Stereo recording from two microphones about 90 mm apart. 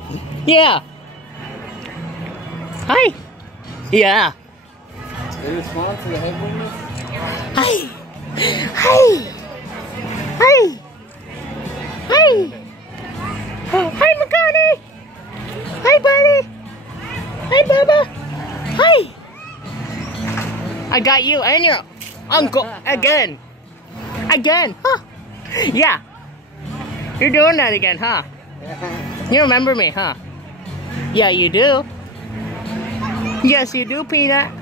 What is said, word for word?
Yeah. Hi. Yeah. They respond to the head movements? Hi. Hi. Hi. Hi. Oh, hi, Makani. Hi, buddy. Hi, Bubba. Hi. I got you and your uncle again. Again. Huh? Yeah. You're doing that again, huh? You remember me, huh? Yeah, you do. Yes, you do, Peanut.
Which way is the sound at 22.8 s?
30° left (ahead or behind).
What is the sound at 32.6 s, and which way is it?
Music, 5° left (ahead or behind).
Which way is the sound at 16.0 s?
45° left (ahead or behind).